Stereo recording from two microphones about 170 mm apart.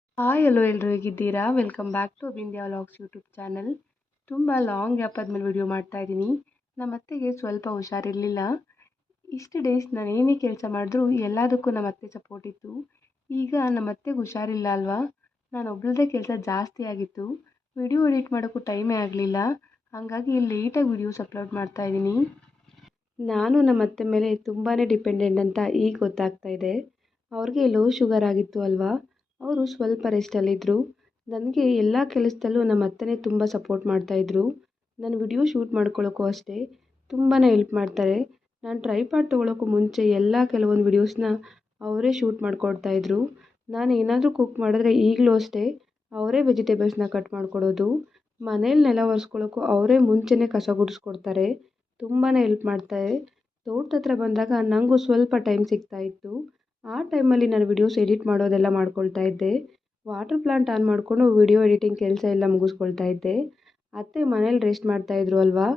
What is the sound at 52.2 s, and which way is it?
Speech, centre (ahead or behind).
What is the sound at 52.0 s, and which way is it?
Speech, 15° right (ahead or behind).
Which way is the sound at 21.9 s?
15° left (ahead or behind).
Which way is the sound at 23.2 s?
Centre (ahead or behind).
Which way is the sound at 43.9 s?
Centre (ahead or behind).